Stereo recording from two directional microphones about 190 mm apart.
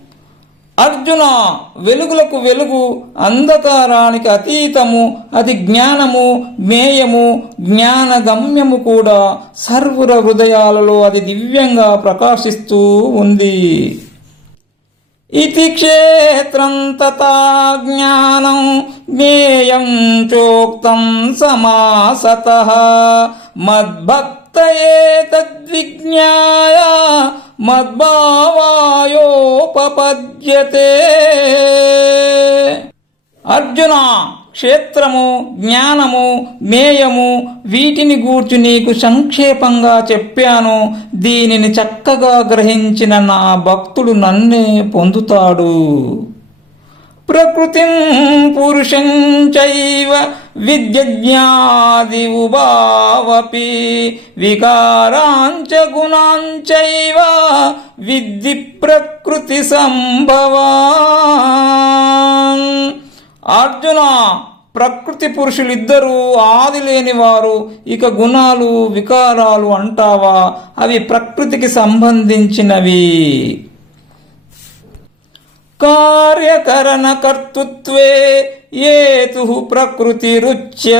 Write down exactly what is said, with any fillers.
అర్జున, వెలుగులకు వెలుగు, అంధకారానికి అతీతము, అది జ్ఞానము, జ్ఞేయము, జ్ఞానగమ్యము కూడా. సర్వుల హృదయాలలో అది దివ్యంగా ప్రకాశిస్తూ ఉంది. ఇతి క్షేత్రం తథా జ్ఞానం జ్ఞేయం చోక్తం సమాసతః మద్భక్తయే తద్విజ్ఞాయ మద్భావాయోపపద్యతే. అర్జున, క్షేత్రము, జ్ఞానము, జ్ఞేయము వీటిని గూర్చి నీకు సంక్షేపంగా చెప్పాను. దీనిని చక్కగా గ్రహించిన నా భక్తుడు నన్నే పొందుతాడు. ప్రకృతిం పురుషం చైవ విద్యజ్ఞాది ఉభావపి వికారాంచ గుణాంచైవ విద్ధి ప్రకృతి సంభవాన్. అర్జున, ప్రకృతి పురుషులిద్దరూ ఆది లేనివారు. ఇక గుణాలు, వికారాలు అంటావా? అవి ప్రకృతికి సంబంధించినవి. కార్యకరణ కర్తృత్వే ఏతు ప్రకృతి రుచ్య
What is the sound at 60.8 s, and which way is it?
Music, 25° left (ahead or behind).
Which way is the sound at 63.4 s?
25° left (ahead or behind).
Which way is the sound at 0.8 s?
25° left (ahead or behind).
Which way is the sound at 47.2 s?
25° left (ahead or behind).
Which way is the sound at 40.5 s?
25° left (ahead or behind).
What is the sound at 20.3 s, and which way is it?
Mantra, 30° left (ahead or behind).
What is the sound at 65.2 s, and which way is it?
A man's voice, 25° left (ahead or behind).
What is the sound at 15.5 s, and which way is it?
A man's voice, 30° left (ahead or behind).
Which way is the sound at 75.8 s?
25° left (ahead or behind).